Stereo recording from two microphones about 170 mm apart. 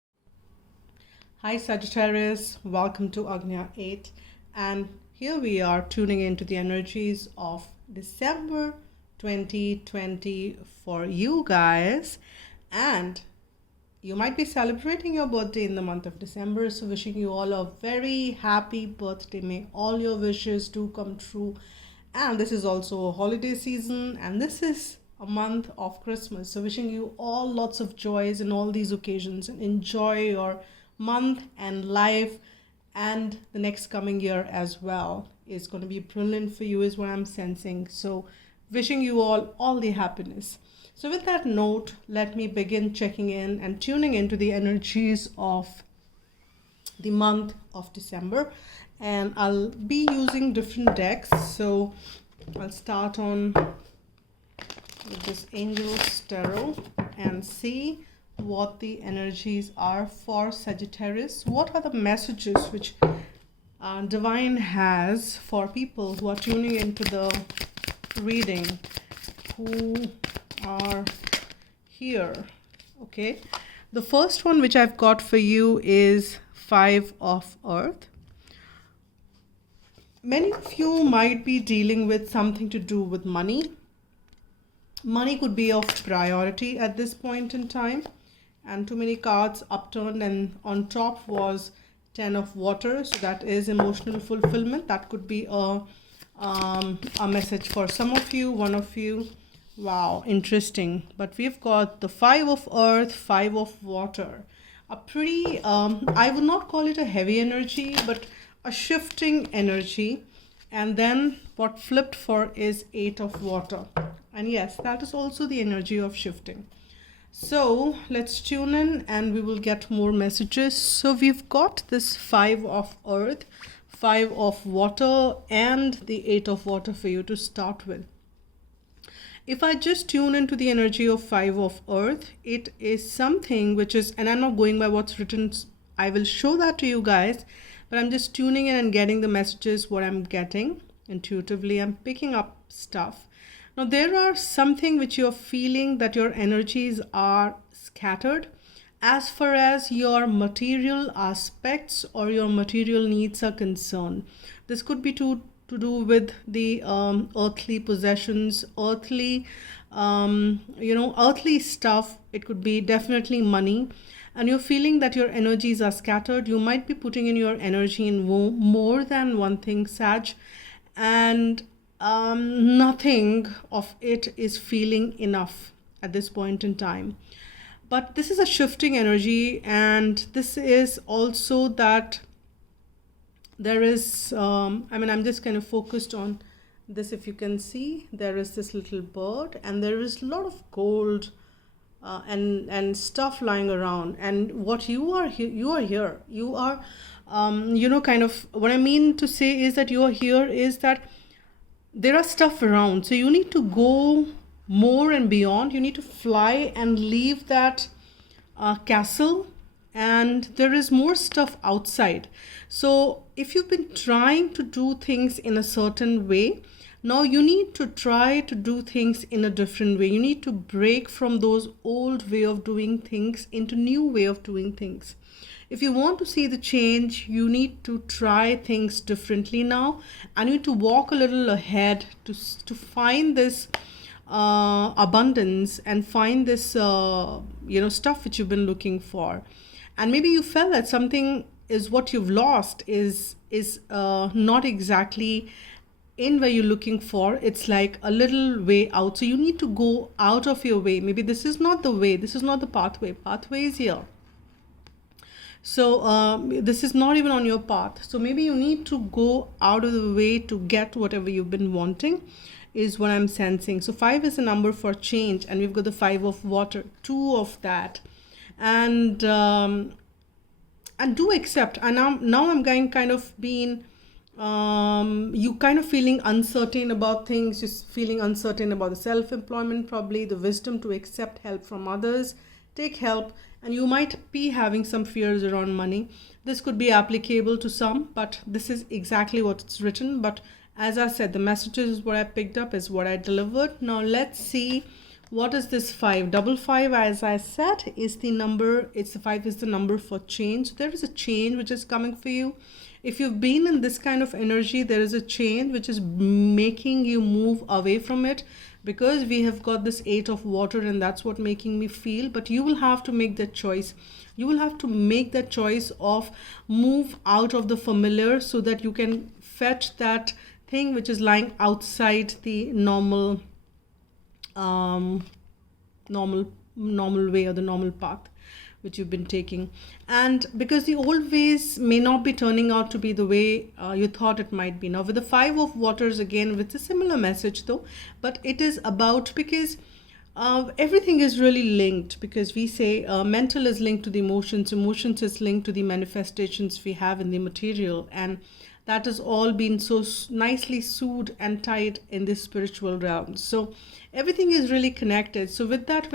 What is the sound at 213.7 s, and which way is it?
Speech, 45° left (ahead or behind).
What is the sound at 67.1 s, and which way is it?
Shuffling cards, 55° left (ahead or behind).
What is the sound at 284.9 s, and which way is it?
Speech, 45° left (ahead or behind).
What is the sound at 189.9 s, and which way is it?
Speech, 15° left (ahead or behind).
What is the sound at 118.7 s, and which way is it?
Speech, 25° left (ahead or behind).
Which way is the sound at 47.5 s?
30° left (ahead or behind).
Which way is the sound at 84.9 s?
35° left (ahead or behind).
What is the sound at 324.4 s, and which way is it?
Speech, 45° left (ahead or behind).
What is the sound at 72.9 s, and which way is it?
Speech, 45° left (ahead or behind).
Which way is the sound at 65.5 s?
40° left (ahead or behind).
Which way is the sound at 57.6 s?
40° left (ahead or behind).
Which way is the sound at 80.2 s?
40° left (ahead or behind).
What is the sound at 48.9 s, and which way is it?
A woman's voice, 15° left (ahead or behind).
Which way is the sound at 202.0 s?
50° left (ahead or behind).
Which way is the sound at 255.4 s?
50° left (ahead or behind).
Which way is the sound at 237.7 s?
45° left (ahead or behind).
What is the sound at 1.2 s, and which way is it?
A woman's voice, 35° left (ahead or behind).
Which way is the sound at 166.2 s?
50° left (ahead or behind).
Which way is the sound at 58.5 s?
55° left (ahead or behind).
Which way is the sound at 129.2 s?
50° left (ahead or behind).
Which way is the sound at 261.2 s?
50° left (ahead or behind).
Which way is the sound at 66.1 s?
45° left (ahead or behind).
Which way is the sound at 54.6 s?
40° left (ahead or behind).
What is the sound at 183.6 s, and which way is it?
Speech, 50° left (ahead or behind).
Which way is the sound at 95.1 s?
40° left (ahead or behind).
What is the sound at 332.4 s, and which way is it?
Speech, 40° left (ahead or behind).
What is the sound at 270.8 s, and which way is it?
A woman's voice, 40° left (ahead or behind).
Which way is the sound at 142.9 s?
45° left (ahead or behind).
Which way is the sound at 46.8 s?
25° left (ahead or behind).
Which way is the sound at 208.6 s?
45° left (ahead or behind).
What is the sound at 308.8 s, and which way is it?
Speech, 45° left (ahead or behind).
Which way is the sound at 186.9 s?
10° left (ahead or behind).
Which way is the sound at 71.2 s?
50° left (ahead or behind).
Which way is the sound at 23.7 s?
30° left (ahead or behind).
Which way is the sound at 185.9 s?
30° left (ahead or behind).